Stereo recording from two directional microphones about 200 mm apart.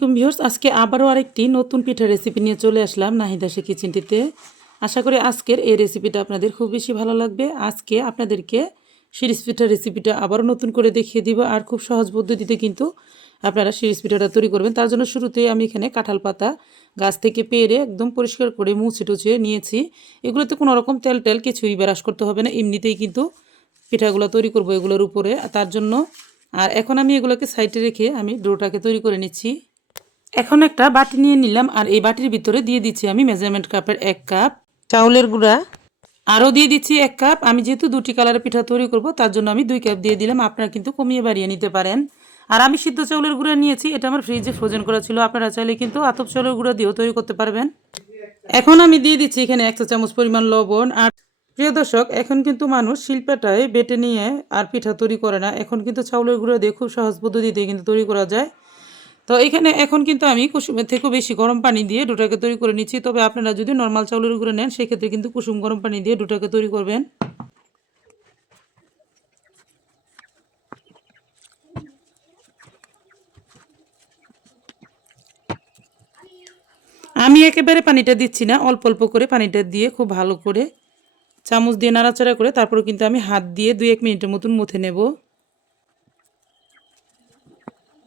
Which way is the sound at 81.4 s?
35° right (ahead or behind).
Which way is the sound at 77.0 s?
40° right (ahead or behind).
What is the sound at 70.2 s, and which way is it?
Chicken, 10° right (ahead or behind).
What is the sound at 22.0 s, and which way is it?
Speech, 30° right (ahead or behind).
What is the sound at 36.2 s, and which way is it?
Speech, 25° right (ahead or behind).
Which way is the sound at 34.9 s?
15° left (ahead or behind).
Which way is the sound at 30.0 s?
10° right (ahead or behind).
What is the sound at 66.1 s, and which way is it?
Speech, 30° right (ahead or behind).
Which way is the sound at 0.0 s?
25° right (ahead or behind).